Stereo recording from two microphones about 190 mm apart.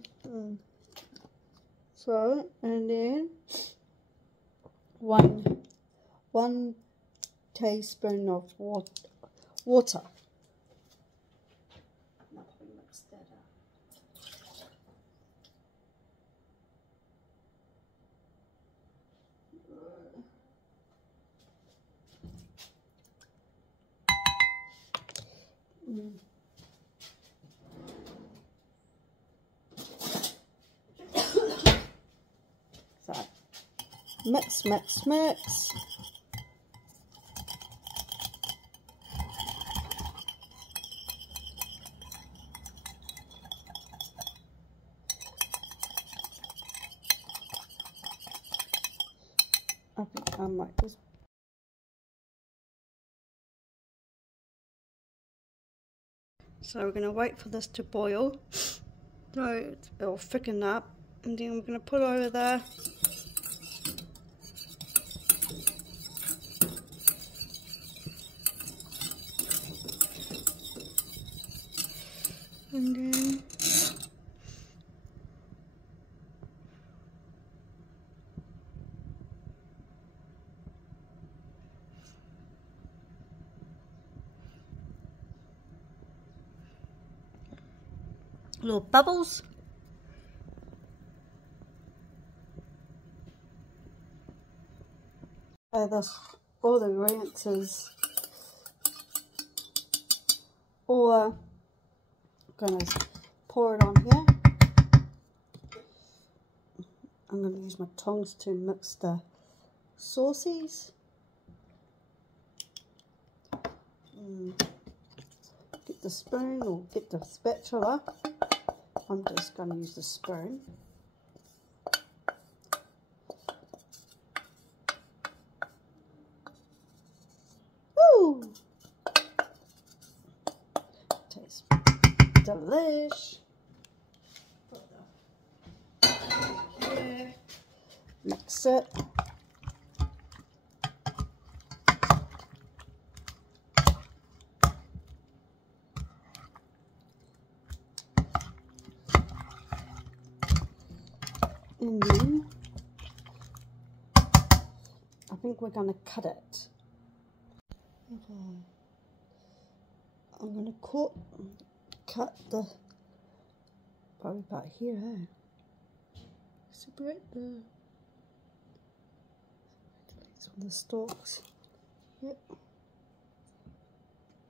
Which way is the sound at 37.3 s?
15° right (ahead or behind).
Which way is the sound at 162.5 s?
5° right (ahead or behind).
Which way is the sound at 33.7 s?
15° right (ahead or behind).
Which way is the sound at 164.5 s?
10° right (ahead or behind).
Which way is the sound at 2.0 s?
Centre (ahead or behind).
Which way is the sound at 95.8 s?
10° left (ahead or behind).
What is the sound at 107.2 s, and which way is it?
A woman's voice, 15° left (ahead or behind).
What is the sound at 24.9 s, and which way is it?
Computer keyboard, 20° left (ahead or behind).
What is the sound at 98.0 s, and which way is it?
Cutlery, 5° right (ahead or behind).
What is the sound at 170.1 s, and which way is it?
Speech, 15° right (ahead or behind).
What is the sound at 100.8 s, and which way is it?
A woman's voice, 15° left (ahead or behind).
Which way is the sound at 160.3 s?
20° right (ahead or behind).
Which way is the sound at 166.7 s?
20° right (ahead or behind).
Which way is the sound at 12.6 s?
Centre (ahead or behind).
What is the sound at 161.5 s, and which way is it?
Clicking, centre (ahead or behind).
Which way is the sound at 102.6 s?
10° left (ahead or behind).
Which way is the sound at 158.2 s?
20° right (ahead or behind).